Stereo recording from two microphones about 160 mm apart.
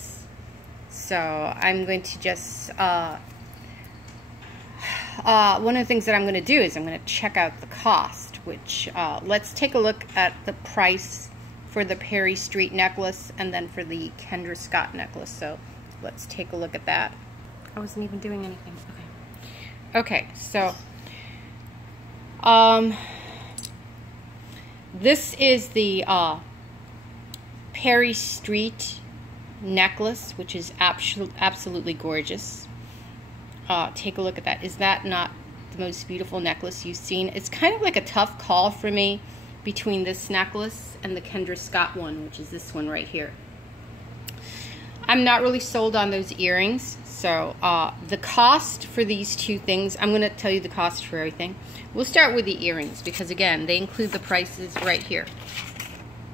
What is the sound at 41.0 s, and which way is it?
A woman's voice, 10° left (ahead or behind).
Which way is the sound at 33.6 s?
15° right (ahead or behind).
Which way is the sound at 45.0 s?
5° right (ahead or behind).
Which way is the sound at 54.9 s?
5° right (ahead or behind).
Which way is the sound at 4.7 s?
20° right (ahead or behind).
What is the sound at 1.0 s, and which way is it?
A woman's voice, 20° right (ahead or behind).